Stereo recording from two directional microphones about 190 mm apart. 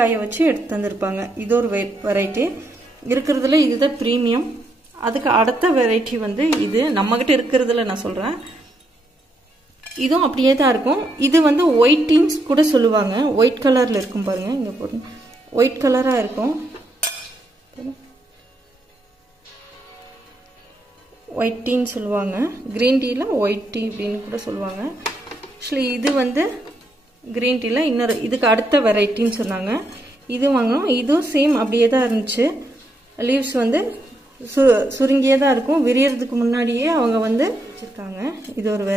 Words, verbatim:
காய வச்சு எடுத்து தந்திருப்பாங்க. இது ஒரு வெரைட்டி இருக்கிறதுல இதுதான் ப்ரீமியம். அதுக்கு அடுத்த வெரைட்டி வந்து இது நம்மகிட்ட இருக்கிறதுல நான் சொல்கிறேன். இதுவும் அப்படியே தான் இருக்கும். இது வந்து ஒயிட் டீம்ஸ் கூட சொல்லுவாங்க. ஒயிட் கலரில் இருக்கும் பாருங்கள். இங்கே போட்டு ஒயிட் கலராக இருக்கும். ஒயிட் டீன்னு சொல்லுவாங்க. க்ரீன் டீயில் ஒயிட் டீ அப்படின்னு கூட சொல்லுவாங்க. ஆக்சுவலி இது வந்து க்ரீன் டீயில் இன்னொரு இதுக்கு அடுத்த வெரைட்டின்னு சொன்னாங்க. இது வாங்கணும். இதுவும் சேம் அப்படியே தான் இருந்துச்சு. லீவ்ஸ் வந்து சு சுருங்கியே தான் இருக்கும். விரியறதுக்கு முன்னாடியே அவங்க வந்து வச்சுருக்காங்க. இது ஒரு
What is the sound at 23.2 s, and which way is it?
Speech, 15° right (ahead or behind).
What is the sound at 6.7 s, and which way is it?
A woman's voice, 20° right (ahead or behind).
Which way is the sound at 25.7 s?
55° right (ahead or behind).